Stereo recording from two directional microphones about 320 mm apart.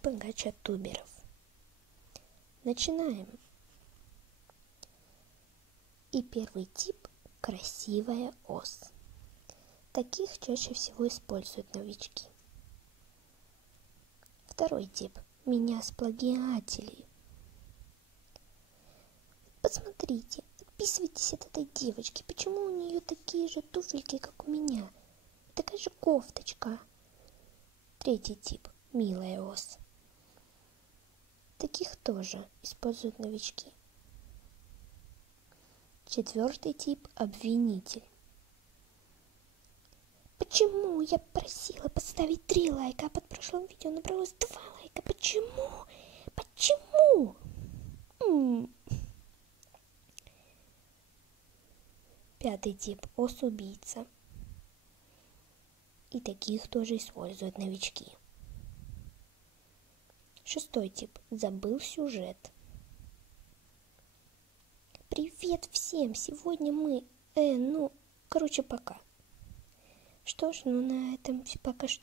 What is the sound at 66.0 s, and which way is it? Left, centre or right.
A woman's voice, centre.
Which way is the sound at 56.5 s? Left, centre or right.
Centre.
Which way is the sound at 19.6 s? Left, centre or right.
Right.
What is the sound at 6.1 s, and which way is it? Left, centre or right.
Speech, centre.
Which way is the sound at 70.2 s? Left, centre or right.
Centre.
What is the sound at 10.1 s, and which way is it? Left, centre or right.
Speech, centre.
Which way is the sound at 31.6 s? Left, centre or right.
Right.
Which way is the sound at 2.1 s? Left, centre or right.
Right.